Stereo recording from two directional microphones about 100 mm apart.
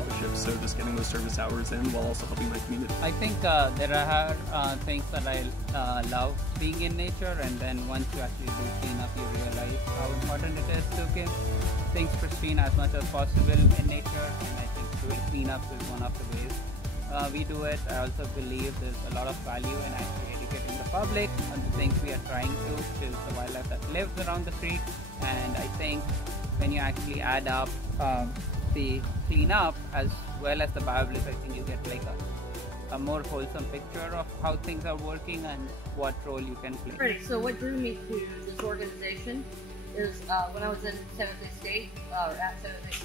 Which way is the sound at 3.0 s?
30° right (ahead or behind).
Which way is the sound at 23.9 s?
25° right (ahead or behind).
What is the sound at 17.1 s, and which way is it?
Speech, 25° right (ahead or behind).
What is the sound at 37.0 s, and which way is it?
Speech, 25° right (ahead or behind).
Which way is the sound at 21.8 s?
25° right (ahead or behind).